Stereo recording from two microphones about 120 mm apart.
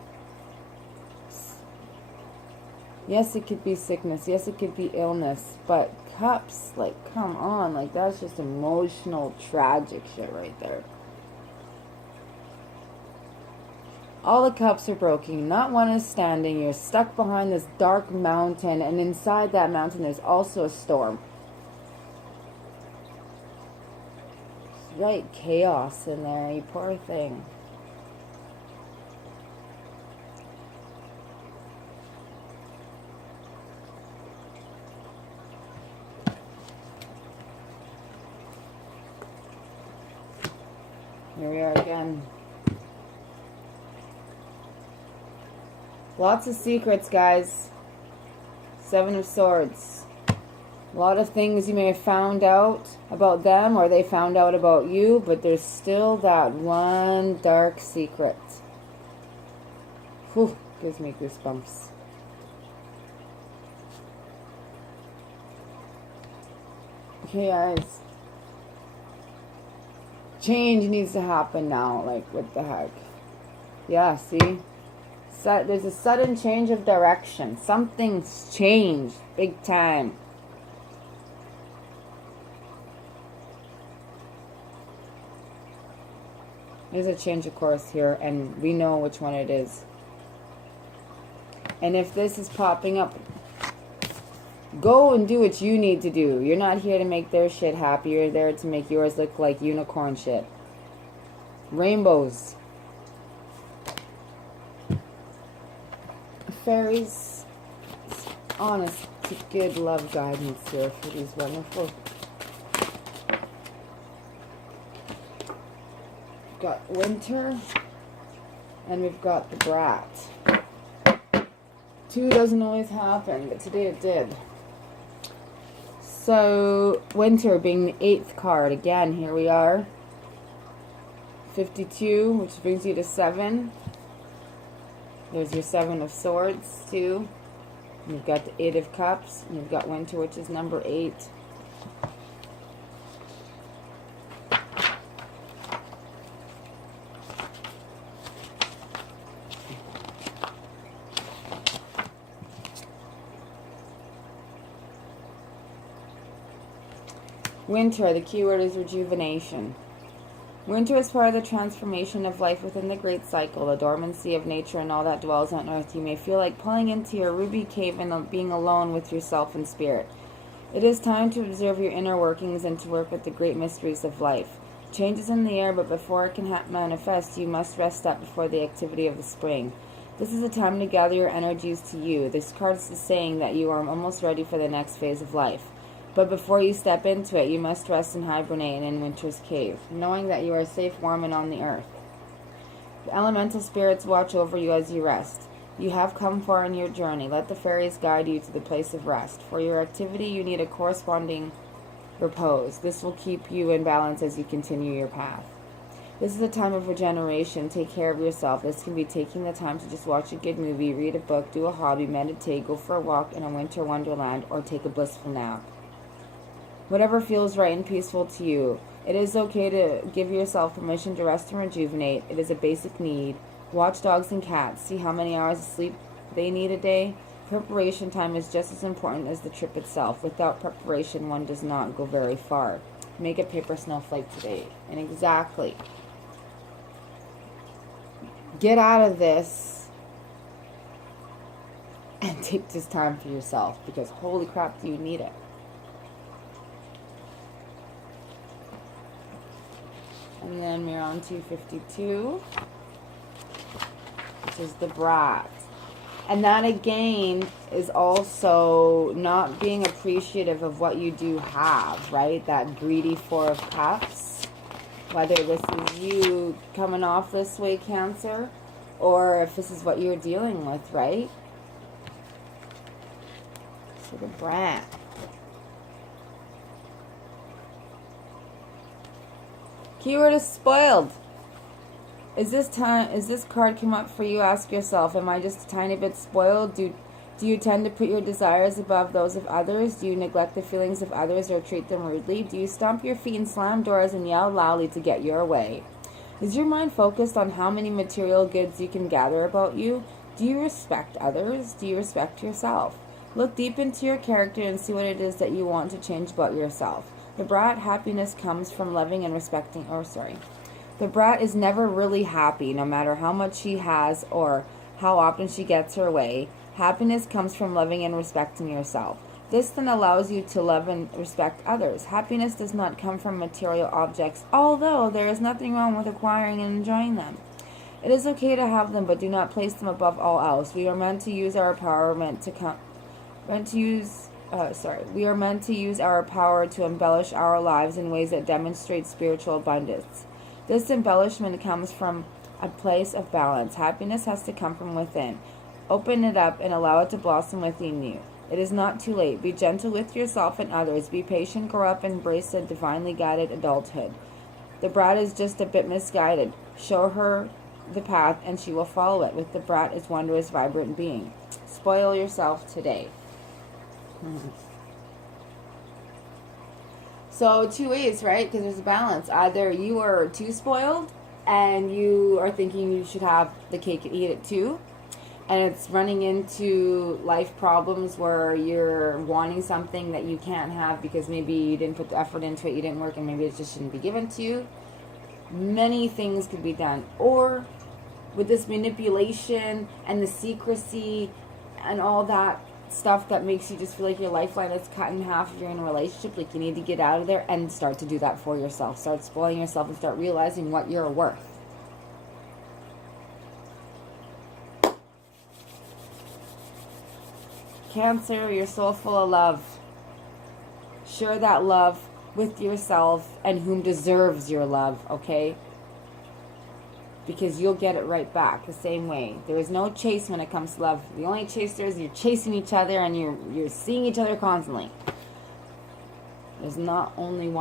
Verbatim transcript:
Yes, it could be sickness. Yes, it could be illness. But cups, like, come on. Like, that's just emotional, tragic shit right there. All the cups are broken. Not one is standing. You're stuck behind this dark mountain. And inside that mountain, there's also a storm. It's right chaos in there, you poor thing. Here we are again. Lots of secrets, guys. Seven of Swords. A lot of things you may have found out about them, or they found out about you, but there's still that one dark secret. Whew, gives me goosebumps. Okay, guys. Change needs to happen now. Like, what the heck? Yeah, see? So, there's a sudden change of direction. Something's changed. Big time. There's a change of course here, and we know which one it is. And if this is popping up, go and do what you need to do. You're not here to make their shit happy. You're there to make yours look like unicorn shit. Rainbows. Fairies. Honest to good love guidance here for these wonderful. We've got Winter. And we've got the Brat. Two doesn't always happen, but today it did. So, Winter being the eighth card. Again, here we are. fifty-two, which brings you to seven. There's your Seven of Swords, too. And you've got the Eight of Cups. And you've got Winter, which is number eight. Winter, the keyword is rejuvenation. Winter is part of the transformation of life within the great cycle, the dormancy of nature and all that dwells on earth. You may feel like pulling into your ruby cave and being alone with yourself and spirit. It is time to observe your inner workings and to work with the great mysteries of life. Change is in the air, but before it can ha- manifest, you must rest up before the activity of the spring. This is a time to gather your energies to you. This card is saying that you are almost ready for the next phase of life. But before you step into it, you must rest and hibernate in Winter's cave, knowing that you are safe, warm, and on the earth. The elemental spirits watch over you as you rest. You have come far in your journey. Let the fairies guide you to the place of rest. For your activity, you need a corresponding repose. This will keep you in balance as you continue your path. This is a time of regeneration. Take care of yourself. This can be taking the time to just watch a good movie, read a book, do a hobby, meditate, go for a walk in a winter wonderland, or take a blissful nap. Whatever feels right and peaceful to you. It is okay to give yourself permission to rest and rejuvenate. It is a basic need. Watch dogs and cats. See how many hours of sleep they need a day. Preparation time is just as important as the trip itself. Without preparation, one does not go very far. Make a paper snowflake today. And exactly. Get out of this and take this time for yourself, because holy crap, do you need it. And then we're on two fifty-two, which is the brat. And that, again, is also not being appreciative of what you do have, right? That greedy Four of Cups. Whether this is you coming off this way, Cancer, or if this is what you're dealing with, right? So the brat. Keyword is spoiled. Is this time? Is this card come up for you? Ask yourself: am I just a tiny bit spoiled? Do do you tend to put your desires above those of others? Do you neglect the feelings of others or treat them rudely? Do you stomp your feet and slam doors and yell loudly to get your way? Is your mind focused on how many material goods you can gather about you? Do you respect others? Do you respect yourself? Look deep into your character and see what it is that you want to change about yourself. The brat, happiness comes from loving and respecting, or sorry. The brat is never really happy, no matter how much she has or how often she gets her way. Happiness comes from loving and respecting yourself. This then allows you to love and respect others. Happiness does not come from material objects, although there is nothing wrong with acquiring and enjoying them. It is okay to have them, but do not place them above all else. We are meant to use our power, meant to come, meant to use. Uh, sorry, we are meant to use our power to embellish our lives in ways that demonstrate spiritual abundance. This embellishment comes from a place of balance. Happiness has to come from within. Open it up and allow it to blossom within you. It is not too late. Be gentle with yourself and others. Be patient, grow up, and embrace a divinely guided adulthood. The brat is just a bit misguided. Show her the path and she will follow it. With the brat is wondrous, vibrant being. Spoil yourself today. So two ways, right? Because there's a balance. Either you are too spoiled and you are thinking you should have the cake and eat it too, and it's running into life problems where you're wanting something that you can't have because maybe you didn't put the effort into it, you didn't work, and maybe it just shouldn't be given to you. Many things could be done. Or with this manipulation and the secrecy and all that stuff that makes you just feel like your lifeline is cut in half if you're in a relationship, like you need to get out of there and start to do that for yourself. Start spoiling yourself and start realizing what you're worth. Cancer, your soul full of love. Share that love with yourself and whom deserves your love, okay? Because you'll get it right back the same way. There is no chase when it comes to love. The only chase there is you're chasing each other and you're you're seeing each other constantly. There's not only one.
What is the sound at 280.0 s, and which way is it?
Speech, 50° left (ahead or behind).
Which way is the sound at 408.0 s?
60° left (ahead or behind).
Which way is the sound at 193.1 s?
70° left (ahead or behind).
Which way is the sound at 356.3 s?
55° left (ahead or behind).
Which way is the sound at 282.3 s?
55° left (ahead or behind).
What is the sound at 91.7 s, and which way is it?
Speech, 65° left (ahead or behind).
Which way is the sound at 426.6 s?
60° left (ahead or behind).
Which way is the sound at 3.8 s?
50° left (ahead or behind).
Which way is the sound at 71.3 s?
40° left (ahead or behind).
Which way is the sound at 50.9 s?
50° left (ahead or behind).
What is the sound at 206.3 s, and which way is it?
A woman's voice, 60° left (ahead or behind).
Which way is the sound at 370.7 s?
55° left (ahead or behind).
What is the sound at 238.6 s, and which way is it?
A woman's voice, 70° left (ahead or behind).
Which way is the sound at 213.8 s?
60° left (ahead or behind).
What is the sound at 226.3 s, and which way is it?
Speech, 90° left.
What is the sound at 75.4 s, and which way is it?
A woman's voice, 40° left (ahead or behind).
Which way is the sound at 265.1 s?
50° left (ahead or behind).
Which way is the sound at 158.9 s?
70° left (ahead or behind).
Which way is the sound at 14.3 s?
45° left (ahead or behind).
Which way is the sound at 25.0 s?
45° left (ahead or behind).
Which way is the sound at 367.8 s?
75° left (ahead or behind).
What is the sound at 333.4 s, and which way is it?
Speech, 55° left (ahead or behind).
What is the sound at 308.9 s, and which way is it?
Speech, 60° left (ahead or behind).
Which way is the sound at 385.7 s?
70° left (ahead or behind).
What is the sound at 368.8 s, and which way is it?
Speech, 75° left (ahead or behind).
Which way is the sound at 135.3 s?
50° left (ahead or behind).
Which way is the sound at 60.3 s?
45° left (ahead or behind).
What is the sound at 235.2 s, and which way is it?
A woman's voice, 70° left (ahead or behind).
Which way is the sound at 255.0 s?
55° left (ahead or behind).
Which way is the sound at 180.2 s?
60° left (ahead or behind).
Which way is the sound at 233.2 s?
90° left.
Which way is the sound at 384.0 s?
90° left.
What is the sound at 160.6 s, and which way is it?
A woman's voice, 65° left (ahead or behind).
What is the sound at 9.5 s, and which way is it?
A woman's voice, 45° left (ahead or behind).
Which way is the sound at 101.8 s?
50° left (ahead or behind).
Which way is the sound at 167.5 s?
75° left (ahead or behind).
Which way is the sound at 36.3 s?
30° left (ahead or behind).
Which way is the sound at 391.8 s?
65° left (ahead or behind).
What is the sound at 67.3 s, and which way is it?
Speech, 40° left (ahead or behind).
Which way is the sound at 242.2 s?
60° left (ahead or behind).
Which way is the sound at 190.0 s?
75° left (ahead or behind).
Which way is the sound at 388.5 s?
65° left (ahead or behind).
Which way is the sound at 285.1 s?
55° left (ahead or behind).